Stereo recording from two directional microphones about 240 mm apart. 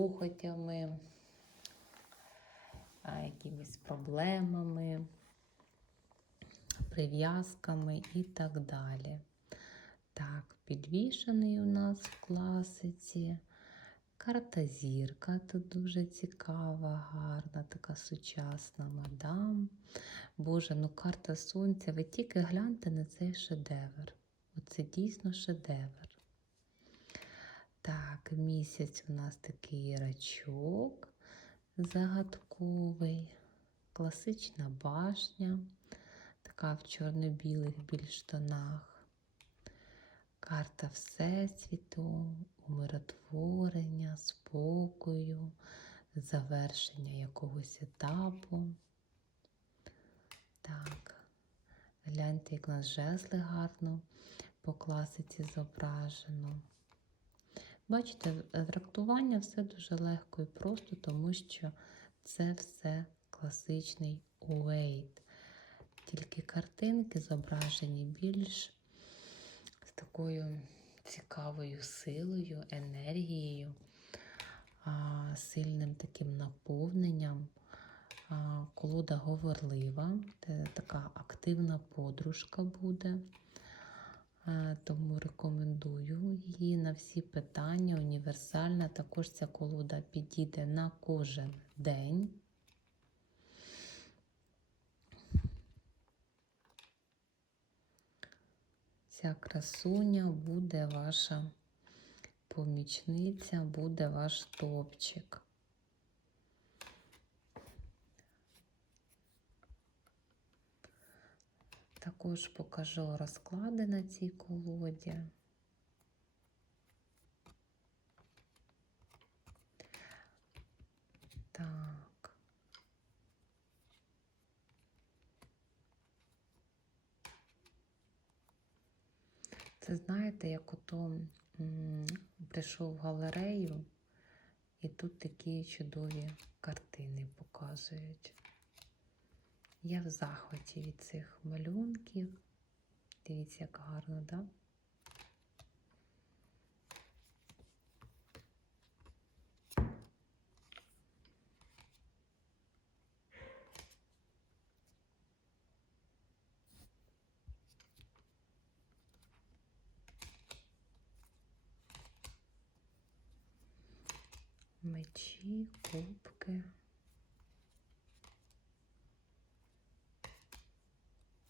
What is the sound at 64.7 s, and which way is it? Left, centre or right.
Speech, right.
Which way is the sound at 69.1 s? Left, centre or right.
Centre.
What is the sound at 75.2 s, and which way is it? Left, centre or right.
Speech, right.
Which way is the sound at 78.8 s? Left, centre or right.
Right.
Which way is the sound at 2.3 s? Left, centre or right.
Centre.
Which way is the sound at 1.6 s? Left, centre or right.
Centre.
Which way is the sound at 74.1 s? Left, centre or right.
Centre.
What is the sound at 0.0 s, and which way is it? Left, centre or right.
Speech, centre.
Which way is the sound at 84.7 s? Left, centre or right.
Right.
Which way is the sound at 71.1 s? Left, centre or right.
Centre.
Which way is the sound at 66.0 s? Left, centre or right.
Centre.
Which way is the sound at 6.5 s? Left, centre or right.
Centre.